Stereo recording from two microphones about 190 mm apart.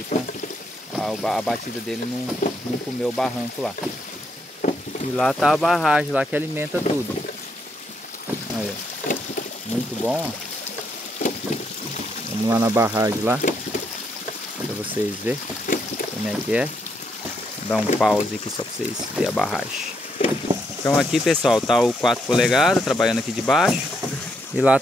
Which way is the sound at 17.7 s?
5° left (ahead or behind).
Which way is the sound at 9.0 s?
45° left (ahead or behind).